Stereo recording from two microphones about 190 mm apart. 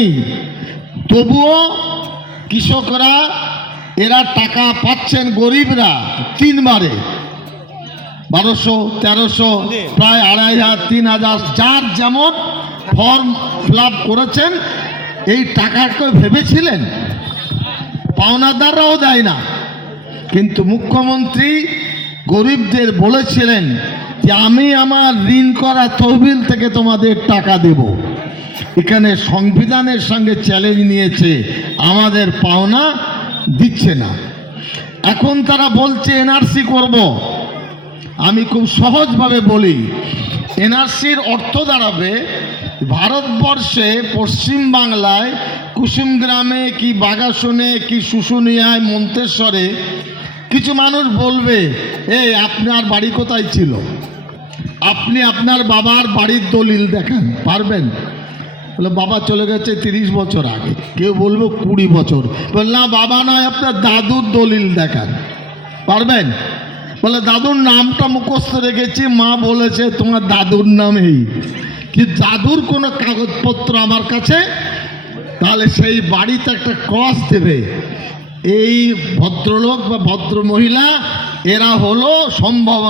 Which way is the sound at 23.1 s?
25° right (ahead or behind).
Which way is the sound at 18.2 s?
25° right (ahead or behind).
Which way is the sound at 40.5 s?
25° right (ahead or behind).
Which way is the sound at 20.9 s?
25° right (ahead or behind).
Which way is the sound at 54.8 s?
25° right (ahead or behind).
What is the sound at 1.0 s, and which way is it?
A man's voice, 25° right (ahead or behind).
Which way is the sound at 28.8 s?
25° right (ahead or behind).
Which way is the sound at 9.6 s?
45° right (ahead or behind).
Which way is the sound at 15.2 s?
25° right (ahead or behind).